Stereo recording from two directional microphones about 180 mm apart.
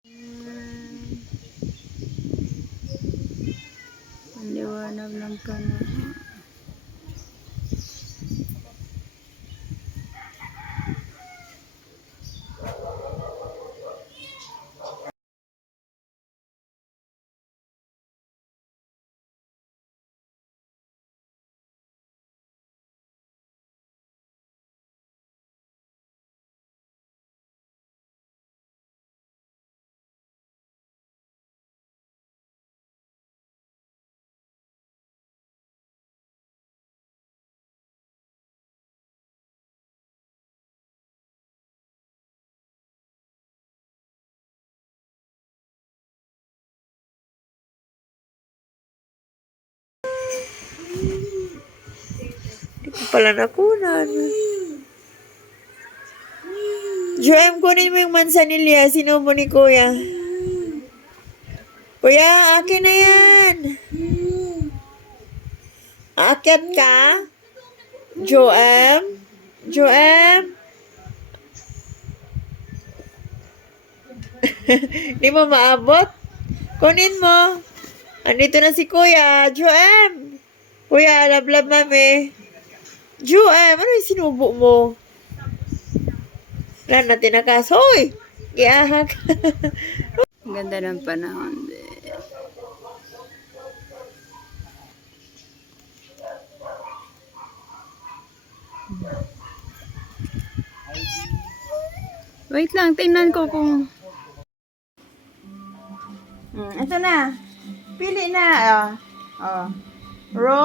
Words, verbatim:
Ang liwanag ng kanal. Pala nakunan. J M, kunin mo yung mansanilya. Sino mo ni Kuya? Kuya, akin na yan. Aakyat ka? J M? J M? Di mo maabot? Kunin mo. Andito na si Kuya. J M? Kuya, lablab mami. J M, ano yung sinubo mo? Wala na tinakas. Hoy! Giahak. Ang ganda ng panahon. Wait lang, tingnan ko kung... Hmm, ito na. Pili na. Oh. Oh. Roll.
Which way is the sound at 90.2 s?
5° left (ahead or behind).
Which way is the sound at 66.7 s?
40° left (ahead or behind).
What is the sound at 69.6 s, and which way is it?
Speech, 50° left (ahead or behind).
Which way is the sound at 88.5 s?
50° left (ahead or behind).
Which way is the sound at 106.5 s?
15° right (ahead or behind).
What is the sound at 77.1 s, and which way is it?
Speech, 45° left (ahead or behind).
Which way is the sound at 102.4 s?
Centre (ahead or behind).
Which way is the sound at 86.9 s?
45° left (ahead or behind).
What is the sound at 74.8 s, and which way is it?
Speech, 45° left (ahead or behind).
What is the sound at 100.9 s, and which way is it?
Cat, 30° left (ahead or behind).